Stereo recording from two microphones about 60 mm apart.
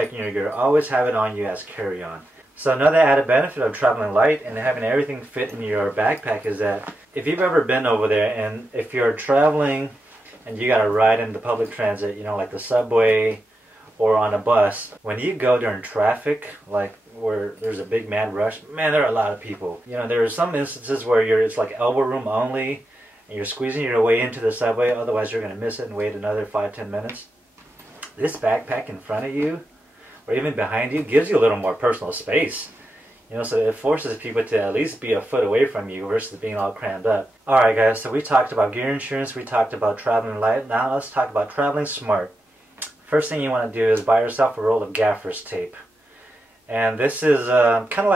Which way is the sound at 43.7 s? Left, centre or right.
Right.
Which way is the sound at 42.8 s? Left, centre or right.
Right.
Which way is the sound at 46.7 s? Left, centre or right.
Right.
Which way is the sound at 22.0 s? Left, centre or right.
Centre.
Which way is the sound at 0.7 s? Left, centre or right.
Right.